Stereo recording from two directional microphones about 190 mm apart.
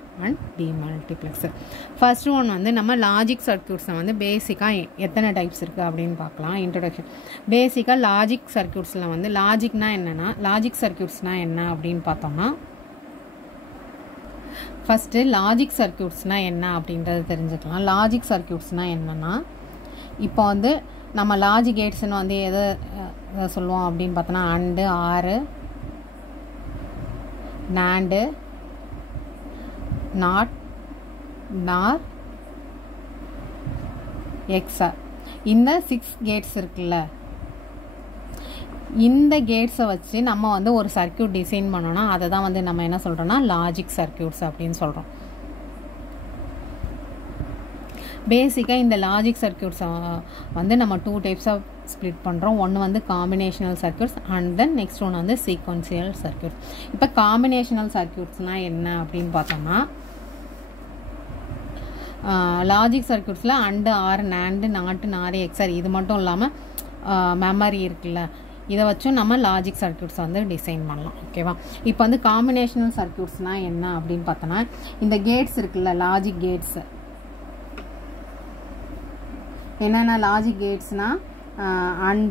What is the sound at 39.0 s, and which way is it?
A woman's voice, 20° left (ahead or behind).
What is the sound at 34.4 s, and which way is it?
A woman's voice, 25° left (ahead or behind).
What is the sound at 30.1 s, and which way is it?
A woman's voice, 20° left (ahead or behind).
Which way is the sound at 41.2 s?
30° left (ahead or behind).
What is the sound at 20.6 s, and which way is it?
A woman's voice, 25° left (ahead or behind).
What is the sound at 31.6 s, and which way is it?
A woman's voice, 25° left (ahead or behind).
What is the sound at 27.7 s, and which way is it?
A woman's voice, 25° left (ahead or behind).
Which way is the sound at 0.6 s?
35° left (ahead or behind).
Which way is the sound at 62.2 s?
25° left (ahead or behind).